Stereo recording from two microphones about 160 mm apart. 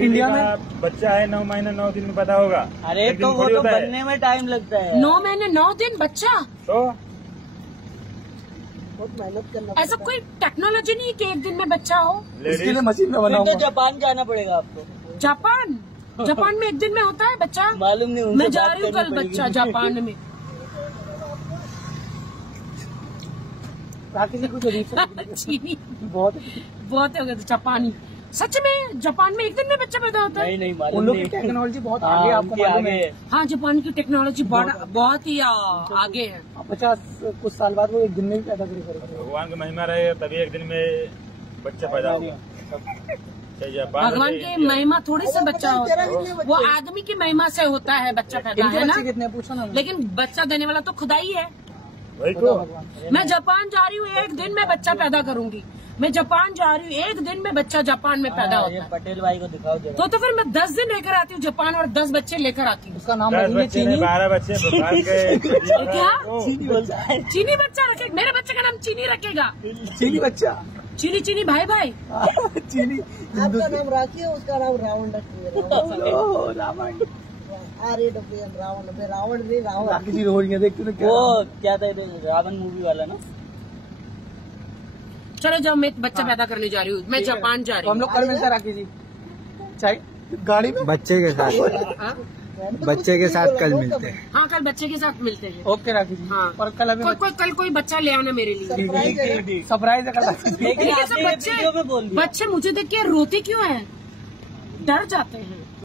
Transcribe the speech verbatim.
India में बच्चा है नौ महीने नौ दिन में पैदा होगा। अरे तो वो तो बनने में टाइम लगता है। नौ महीने नौ दिन बच्चा तो बहुत मेहनत करना। ऐसा कोई टेक्नोलॉजी नहीं कि एक दिन में बच्चा हो। इसके लिए मशीन में बनाऊंगा। तो जापान जाना पड़ेगा आपको। जापान जापान में एक दिन में होता है बच्चा? मालूम नहीं। मैं जा रही हूँ कल बच्चा जापान में। चीनी बहुत बहुत हो गया था जापानी। सच में जापान में एक दिन में बच्चा पैदा होता है? नहीं नहीं मालूम। उन लोग की टेक्नोलॉजी बहुत आगे, आपको मालूम है? हाँ, जापान की टेक्नोलॉजी बहुत ही आगे है। पचास कुछ साल बाद वो एक दिन में भी पैदा करेगा। भगवान की महिमा रहे तभी एक दिन में बच्चा पैदा होगा। भगवान की महिमा थोड़ी सा बच्चा होता है, वो आदमी की महिमा से होता है बच्चा पैदा, है ना? कितने पूछो ना। लेकिन बच्चा देने वाला तो खुदा ही है। वही तो मैं जापान जा रही हूँ, एक दिन में बच्चा पैदा करूंगी। मैं जापान जा रही हूँ, एक दिन में बच्चा जापान में पैदा होता है। पटेल भाई को दिखाओ तो तो फिर मैं दस दिन लेकर आती हूँ जापान और दस बच्चे लेकर आती हूँ। उसका नाम चीनी। बारह बच्चे क्या चीनी बच्चा रखे? मेरे बच्चे का नाम चीनी रखेगा। चीनी बच्चा चीनी चीनी भाई भाई चीनी। आपका नाम राखी है, उसका नाम रावण रखिए। रावण रावण रावण नहीं रावण हो रही है। देख तूने वो क्या था रावण मूवी वाला ना। चलो जब मैं बच्चा पैदा करने जा रही हूँ, मैं जापान जा रही हूँ। हम लोग कल मिलते हैं राखी जी, चाहे गाड़ी में बच्चे के साथ। बच्चे के साथ कल मिलते हैं। हाँ कल बच्चे के साथ मिलते हैं। ओके राखी जी। हाँ और कल अभी कोई कल कोई बच्चा ले आना मेरे लिए। सरप्राइज है कल। बच्चे बच्चे मुझे देख के रोते क्यों है? डर जाते हैं।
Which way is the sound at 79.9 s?
5° left (ahead or behind).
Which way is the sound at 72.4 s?
20° left (ahead or behind).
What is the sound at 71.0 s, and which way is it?
Speech, centre (ahead or behind).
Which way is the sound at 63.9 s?
15° right (ahead or behind).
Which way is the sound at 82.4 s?
45° right (ahead or behind).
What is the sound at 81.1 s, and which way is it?
Speech, 30° right (ahead or behind).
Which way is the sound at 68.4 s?
Centre (ahead or behind).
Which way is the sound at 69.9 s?
15° left (ahead or behind).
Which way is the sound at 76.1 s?
15° left (ahead or behind).